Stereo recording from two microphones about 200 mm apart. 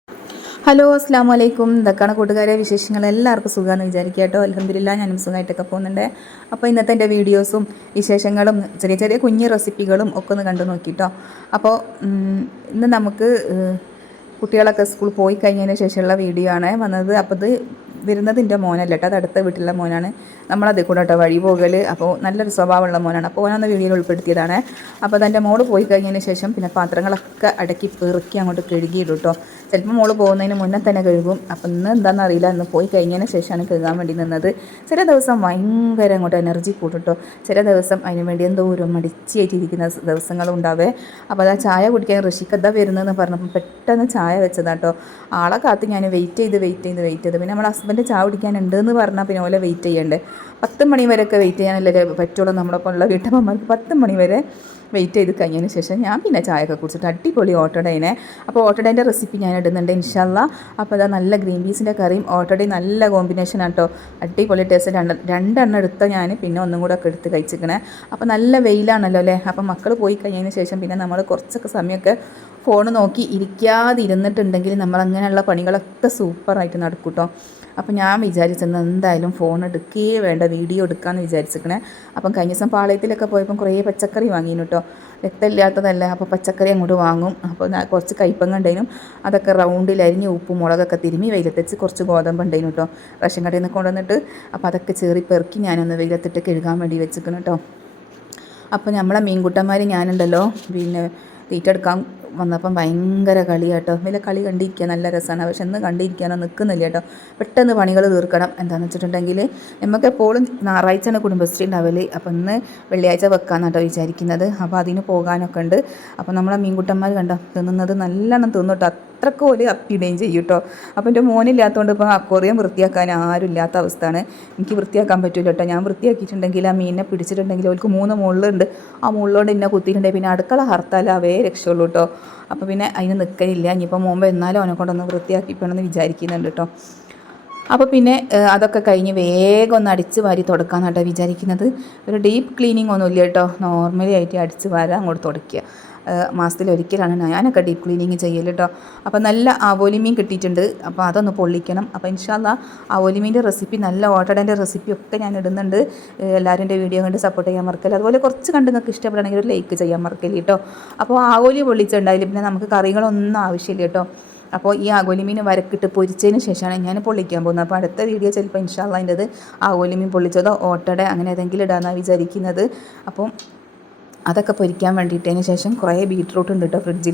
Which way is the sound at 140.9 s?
20° right (ahead or behind).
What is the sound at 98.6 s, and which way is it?
A woman's voice, 15° left (ahead or behind).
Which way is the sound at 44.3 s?
15° left (ahead or behind).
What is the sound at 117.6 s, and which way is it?
A woman's voice, 5° right (ahead or behind).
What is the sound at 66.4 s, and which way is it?
A woman's voice, 10° left (ahead or behind).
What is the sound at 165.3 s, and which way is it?
A woman's voice, 10° left (ahead or behind).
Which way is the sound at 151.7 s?
10° left (ahead or behind).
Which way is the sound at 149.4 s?
15° left (ahead or behind).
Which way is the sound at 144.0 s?
10° left (ahead or behind).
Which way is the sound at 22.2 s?
10° left (ahead or behind).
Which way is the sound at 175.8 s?
10° left (ahead or behind).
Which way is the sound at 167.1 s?
10° left (ahead or behind).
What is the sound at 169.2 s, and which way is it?
A woman's voice, 15° left (ahead or behind).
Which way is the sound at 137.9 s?
25° right (ahead or behind).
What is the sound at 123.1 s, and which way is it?
A woman's voice, 5° right (ahead or behind).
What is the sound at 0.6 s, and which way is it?
A woman's voice, 20° left (ahead or behind).